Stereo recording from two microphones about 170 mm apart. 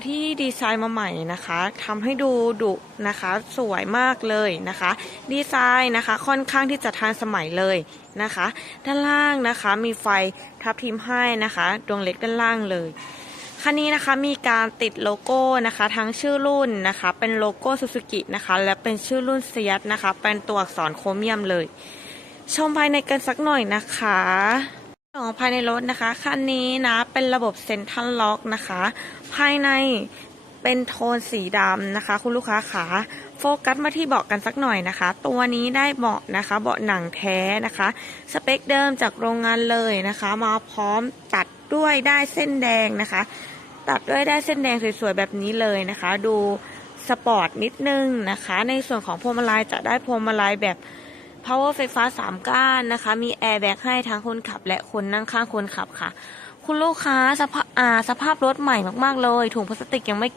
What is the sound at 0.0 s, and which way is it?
Speech, 5° left (ahead or behind).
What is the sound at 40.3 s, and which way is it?
A man's voice, 20° right (ahead or behind).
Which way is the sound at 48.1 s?
Centre (ahead or behind).